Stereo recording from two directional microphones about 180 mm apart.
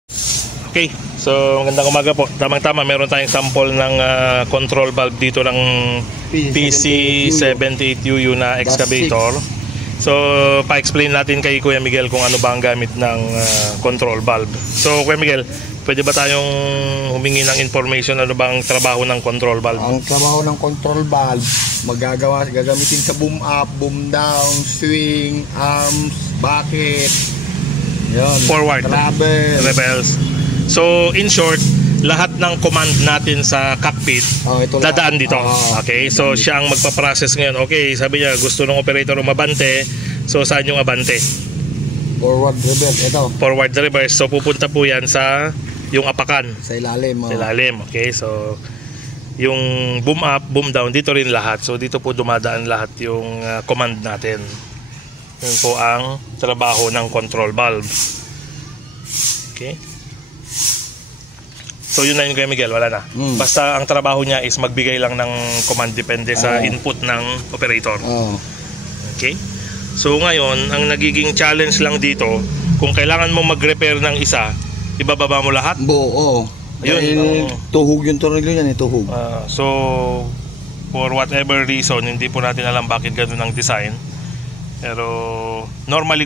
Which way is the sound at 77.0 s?
55° left (ahead or behind).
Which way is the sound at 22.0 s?
50° left (ahead or behind).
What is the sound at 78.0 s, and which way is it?
Speech, 40° left (ahead or behind).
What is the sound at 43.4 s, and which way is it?
Speech, centre (ahead or behind).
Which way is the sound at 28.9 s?
45° left (ahead or behind).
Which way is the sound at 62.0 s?
5° left (ahead or behind).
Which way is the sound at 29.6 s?
Centre (ahead or behind).